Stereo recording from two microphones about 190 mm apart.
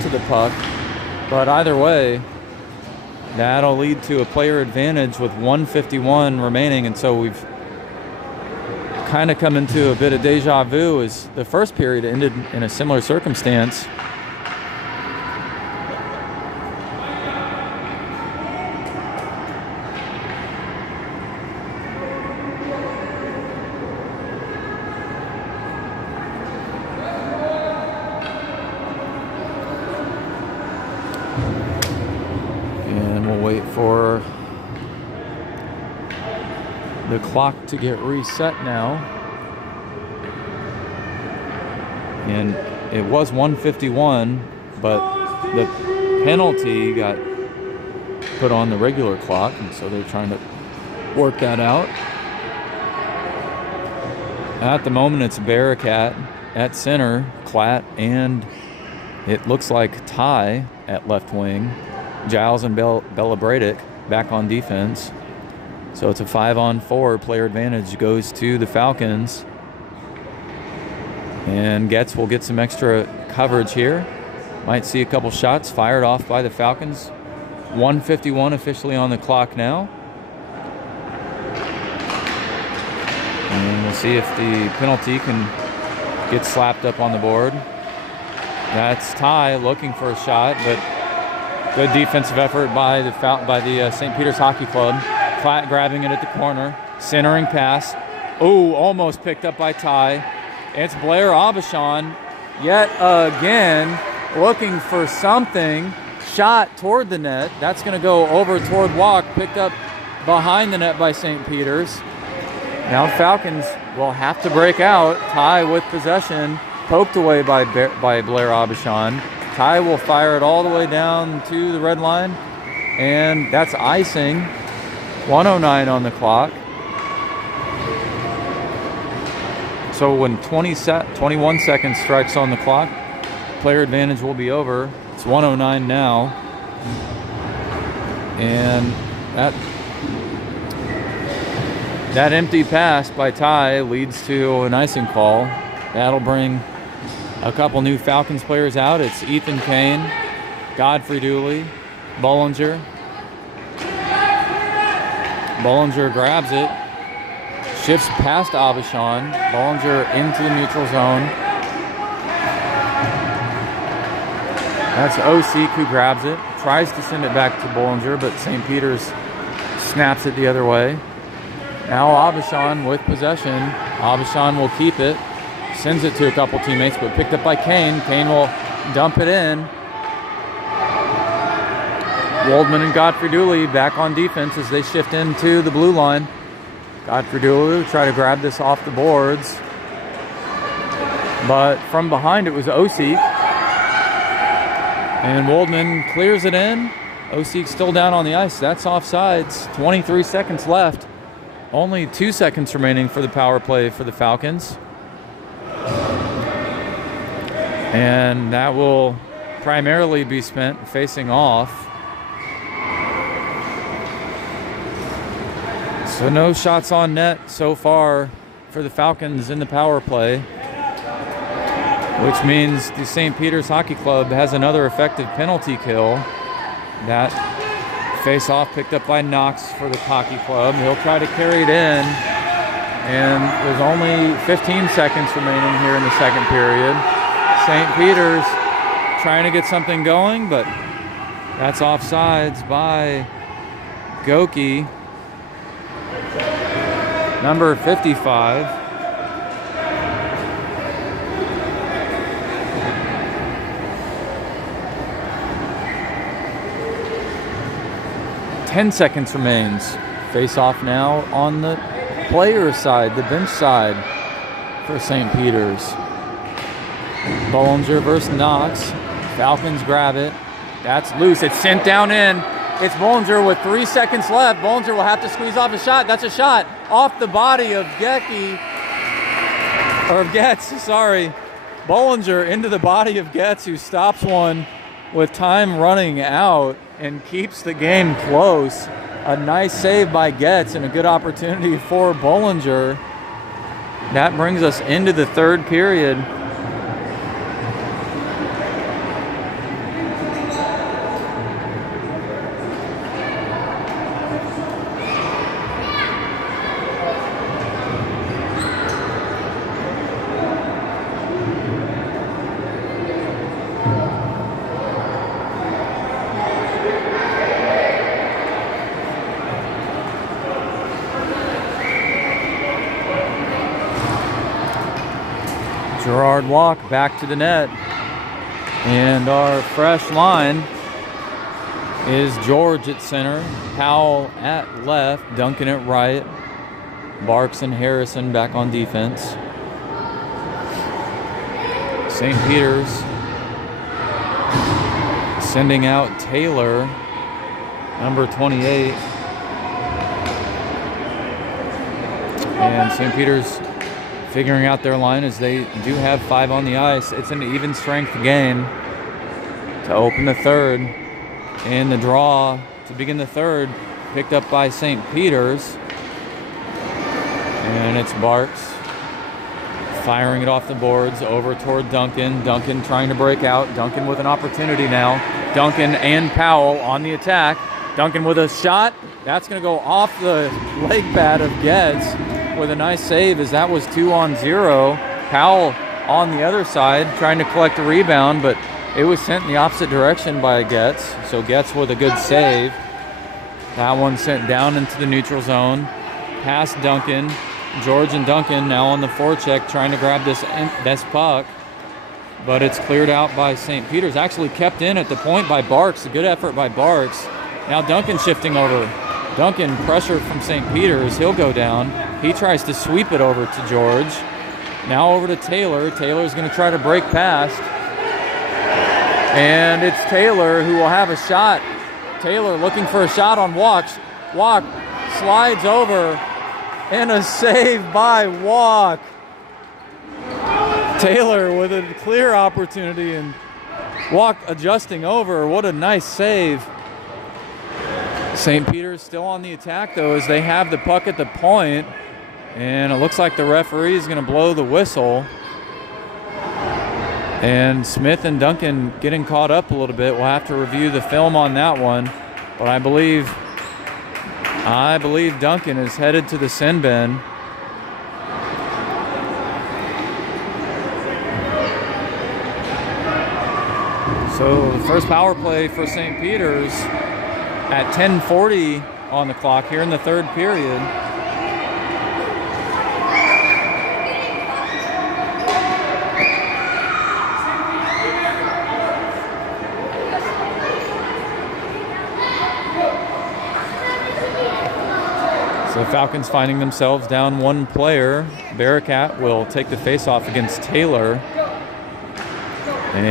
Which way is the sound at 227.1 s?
50° left (ahead or behind).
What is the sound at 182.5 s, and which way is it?
Speech, 5° left (ahead or behind).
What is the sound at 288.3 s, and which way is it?
Speech, 15° left (ahead or behind).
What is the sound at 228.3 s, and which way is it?
Speech, 50° left (ahead or behind).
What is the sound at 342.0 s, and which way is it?
Speech, 45° left (ahead or behind).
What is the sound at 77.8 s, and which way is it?
Speech, 50° left (ahead or behind).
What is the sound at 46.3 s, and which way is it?
Speech, 40° left (ahead or behind).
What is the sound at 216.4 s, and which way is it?
Speech, 50° left (ahead or behind).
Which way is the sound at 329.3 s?
10° right (ahead or behind).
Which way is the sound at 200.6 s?
35° left (ahead or behind).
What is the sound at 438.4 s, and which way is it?
Speech, 35° left (ahead or behind).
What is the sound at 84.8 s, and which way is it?
Speech, 50° left (ahead or behind).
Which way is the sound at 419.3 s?
5° left (ahead or behind).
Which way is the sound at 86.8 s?
50° left (ahead or behind).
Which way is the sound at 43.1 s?
40° left (ahead or behind).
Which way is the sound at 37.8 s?
20° left (ahead or behind).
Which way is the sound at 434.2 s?
35° left (ahead or behind).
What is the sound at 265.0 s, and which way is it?
Speech, 20° right (ahead or behind).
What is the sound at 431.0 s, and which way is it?
Speech, 35° left (ahead or behind).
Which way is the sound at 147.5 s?
30° right (ahead or behind).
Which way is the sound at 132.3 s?
35° right (ahead or behind).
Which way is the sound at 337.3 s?
30° left (ahead or behind).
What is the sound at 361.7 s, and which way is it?
Speech, 40° left (ahead or behind).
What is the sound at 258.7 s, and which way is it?
Speech, centre (ahead or behind).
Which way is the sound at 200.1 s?
10° left (ahead or behind).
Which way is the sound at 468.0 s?
50° left (ahead or behind).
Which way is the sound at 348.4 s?
40° left (ahead or behind).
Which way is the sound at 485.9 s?
40° left (ahead or behind).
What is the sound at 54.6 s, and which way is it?
Speech, 35° left (ahead or behind).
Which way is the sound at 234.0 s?
20° left (ahead or behind).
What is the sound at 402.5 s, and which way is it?
Speech, 40° right (ahead or behind).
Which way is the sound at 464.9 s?
50° left (ahead or behind).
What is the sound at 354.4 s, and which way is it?
Speech, 45° left (ahead or behind).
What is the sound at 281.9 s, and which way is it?
Speech, 35° left (ahead or behind).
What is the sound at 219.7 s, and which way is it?
Speech, 30° left (ahead or behind).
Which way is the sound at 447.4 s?
35° left (ahead or behind).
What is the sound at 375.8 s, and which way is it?
Speech, centre (ahead or behind).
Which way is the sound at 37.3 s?
40° left (ahead or behind).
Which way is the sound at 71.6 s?
40° left (ahead or behind).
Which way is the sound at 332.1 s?
35° left (ahead or behind).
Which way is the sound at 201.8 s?
60° left (ahead or behind).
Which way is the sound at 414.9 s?
30° right (ahead or behind).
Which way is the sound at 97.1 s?
40° left (ahead or behind).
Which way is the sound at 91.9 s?
35° left (ahead or behind).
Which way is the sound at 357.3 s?
Centre (ahead or behind).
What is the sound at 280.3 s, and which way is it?
Speech, 45° left (ahead or behind).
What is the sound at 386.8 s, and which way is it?
Speech, 5° right (ahead or behind).